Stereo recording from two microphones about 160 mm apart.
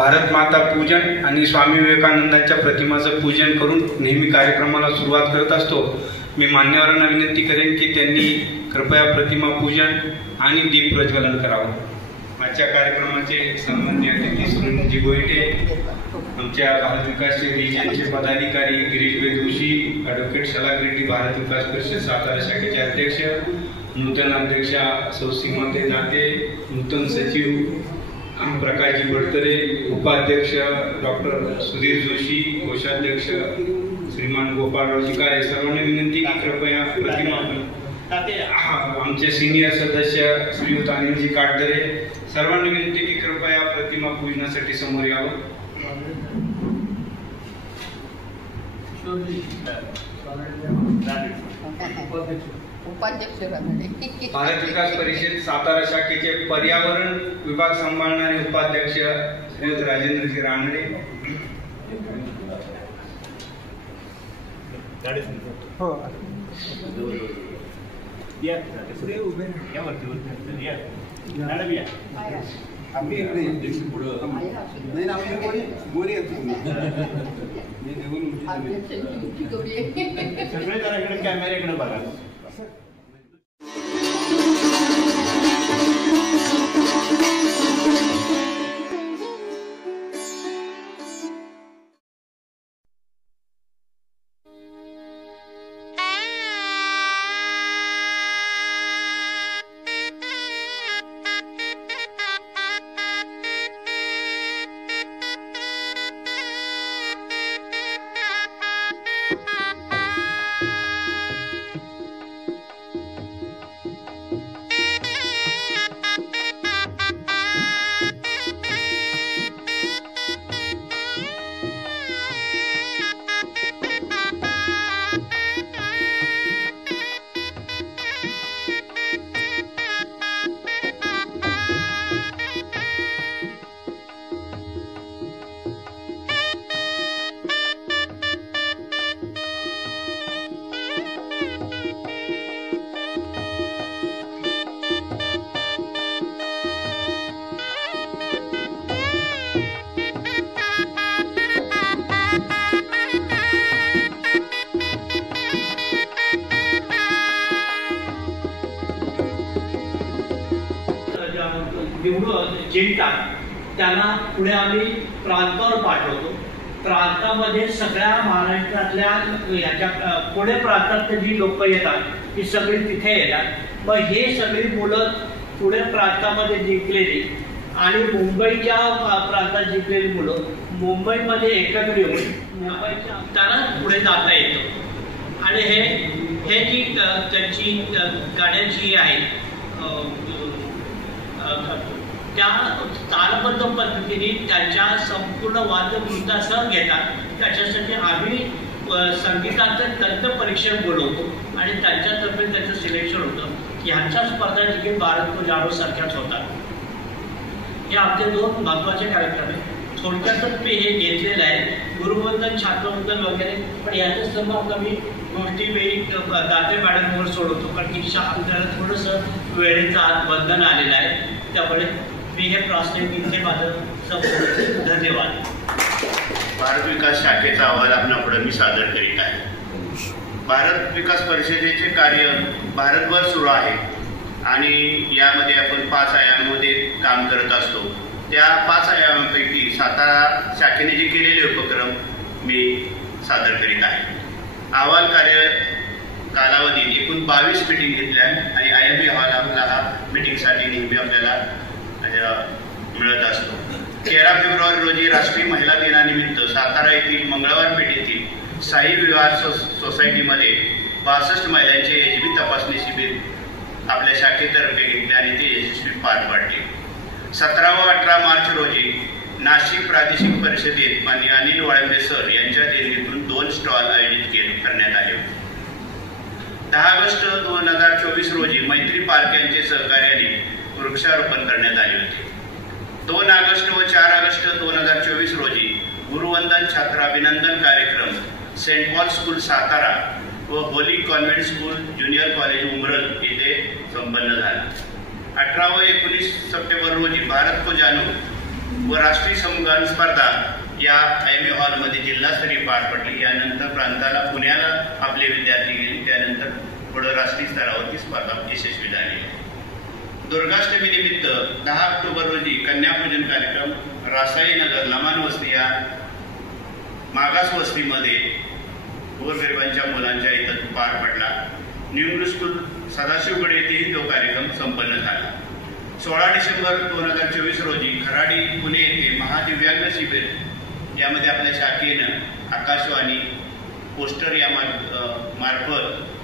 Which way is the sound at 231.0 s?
20° left (ahead or behind).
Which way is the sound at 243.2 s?
20° left (ahead or behind).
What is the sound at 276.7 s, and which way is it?
A man's voice, 20° left (ahead or behind).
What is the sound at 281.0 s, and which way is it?
A man's voice, 20° left (ahead or behind).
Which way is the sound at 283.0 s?
20° left (ahead or behind).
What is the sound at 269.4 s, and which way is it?
A man's voice, 20° left (ahead or behind).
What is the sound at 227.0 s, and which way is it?
A man's voice, 25° left (ahead or behind).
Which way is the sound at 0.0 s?
25° left (ahead or behind).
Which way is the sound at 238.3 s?
25° left (ahead or behind).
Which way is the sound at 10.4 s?
30° left (ahead or behind).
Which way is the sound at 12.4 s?
45° left (ahead or behind).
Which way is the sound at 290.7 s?
20° left (ahead or behind).